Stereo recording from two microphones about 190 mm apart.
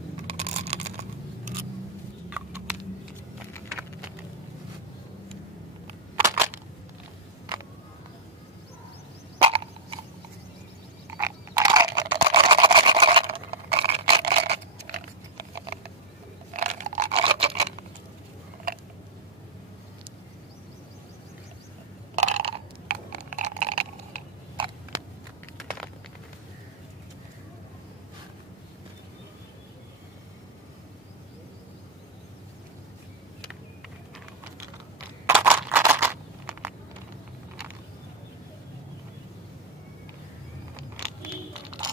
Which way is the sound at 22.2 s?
35° right (ahead or behind).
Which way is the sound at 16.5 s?
40° right (ahead or behind).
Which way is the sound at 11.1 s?
15° right (ahead or behind).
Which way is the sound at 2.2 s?
5° right (ahead or behind).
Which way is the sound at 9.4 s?
30° right (ahead or behind).